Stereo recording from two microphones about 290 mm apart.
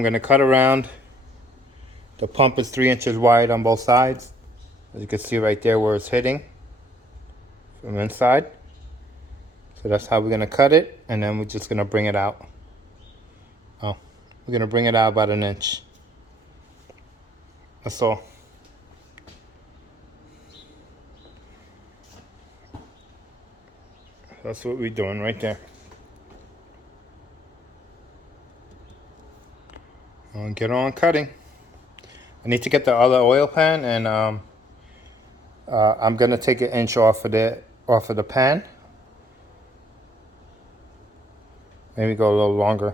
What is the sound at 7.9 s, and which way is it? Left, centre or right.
Speech, centre.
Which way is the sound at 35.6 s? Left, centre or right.
Centre.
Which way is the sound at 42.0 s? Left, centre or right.
Centre.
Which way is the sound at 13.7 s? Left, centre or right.
Centre.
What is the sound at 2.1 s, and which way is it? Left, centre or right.
Speech, centre.